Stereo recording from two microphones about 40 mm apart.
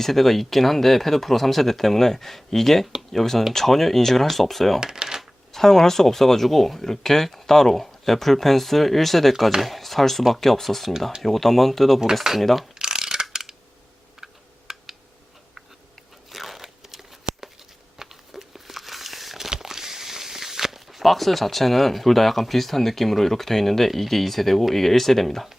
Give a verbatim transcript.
이 세대가 있긴 한데 패드 프로 삼 세대 때문에 이게 여기서는 전혀 인식을 할 수 없어요. 사용을 할 수가 없어가지고 이렇게 따로 애플 펜슬 일 세대까지 살 수밖에 없었습니다. 이것도 한번 뜯어 보겠습니다. 박스 자체는 둘 다 약간 비슷한 느낌으로 이렇게 되어 있는데 이게 이 세대고 이게 일 세대입니다.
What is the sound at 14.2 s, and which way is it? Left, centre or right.
Computer keyboard, centre.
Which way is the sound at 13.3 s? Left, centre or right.
Centre.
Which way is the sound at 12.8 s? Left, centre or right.
Centre.